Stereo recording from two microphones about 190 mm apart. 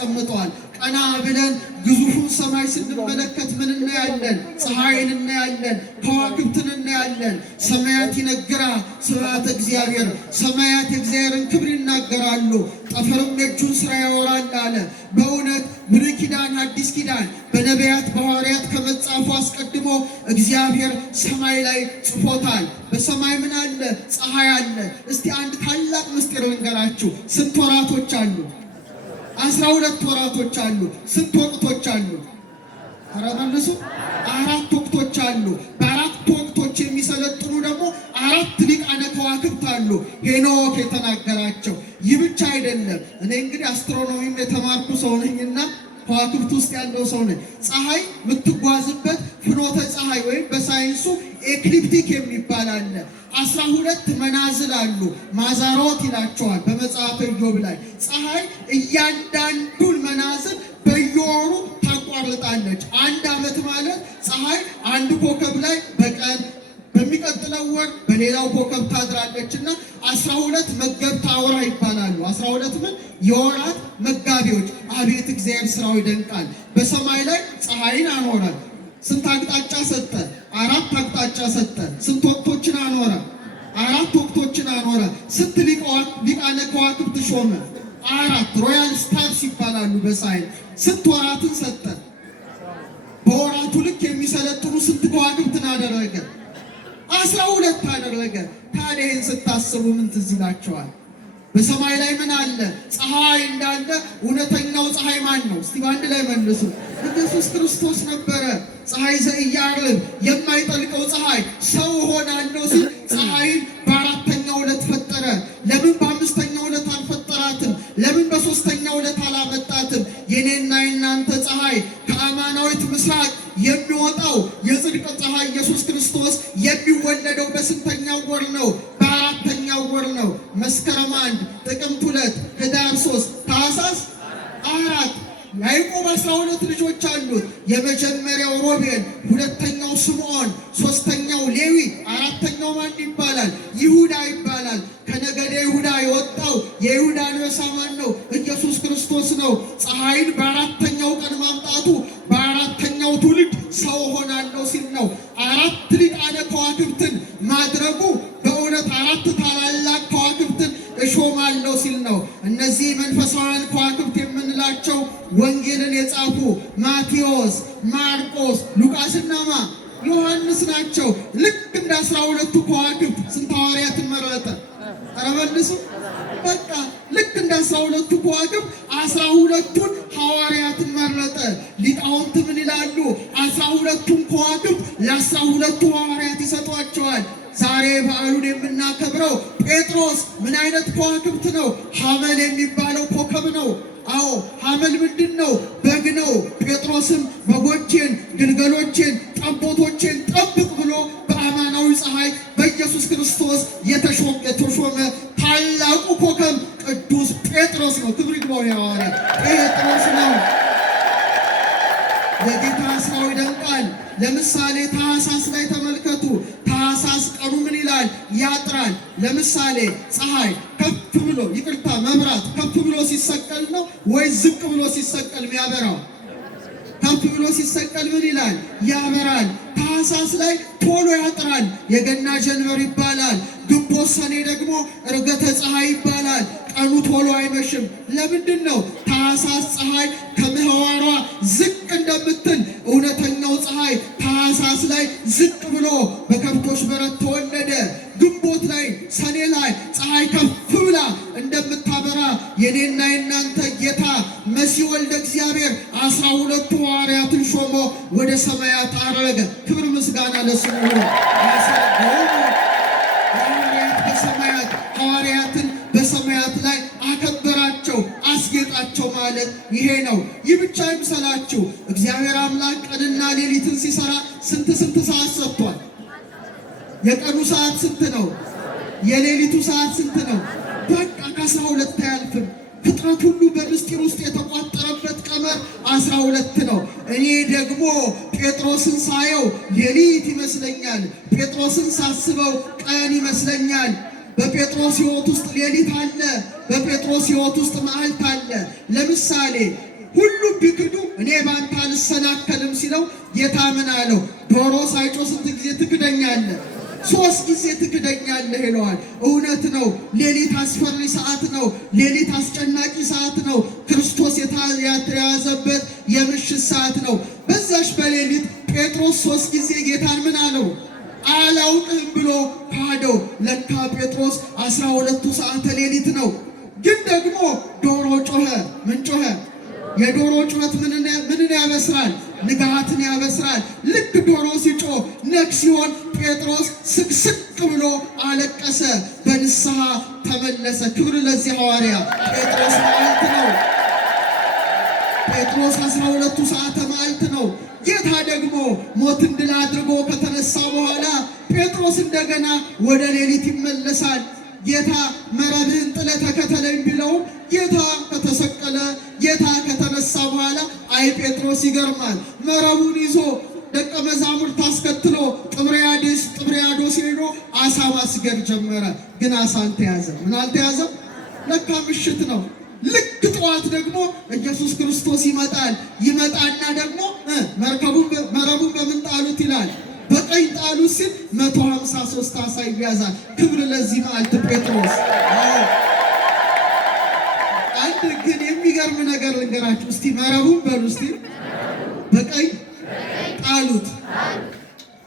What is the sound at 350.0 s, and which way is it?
Music, 60° left (ahead or behind).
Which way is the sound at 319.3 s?
55° left (ahead or behind).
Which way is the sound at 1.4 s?
65° left (ahead or behind).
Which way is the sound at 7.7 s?
60° left (ahead or behind).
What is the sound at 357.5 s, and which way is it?
Music, 60° left (ahead or behind).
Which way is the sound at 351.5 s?
60° left (ahead or behind).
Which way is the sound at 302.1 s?
55° left (ahead or behind).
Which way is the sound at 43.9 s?
60° left (ahead or behind).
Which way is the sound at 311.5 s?
60° left (ahead or behind).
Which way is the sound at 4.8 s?
60° left (ahead or behind).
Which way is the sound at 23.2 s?
65° left (ahead or behind).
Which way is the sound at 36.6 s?
60° left (ahead or behind).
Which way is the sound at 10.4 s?
65° left (ahead or behind).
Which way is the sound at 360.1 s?
60° left (ahead or behind).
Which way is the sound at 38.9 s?
60° left (ahead or behind).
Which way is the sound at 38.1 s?
60° left (ahead or behind).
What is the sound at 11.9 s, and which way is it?
A man's voice, 60° left (ahead or behind).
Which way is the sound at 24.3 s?
65° left (ahead or behind).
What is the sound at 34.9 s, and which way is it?
A man's voice, 60° left (ahead or behind).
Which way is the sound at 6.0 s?
60° left (ahead or behind).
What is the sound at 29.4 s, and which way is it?
A man's voice, 60° left (ahead or behind).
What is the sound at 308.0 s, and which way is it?
A man's voice, 60° left (ahead or behind).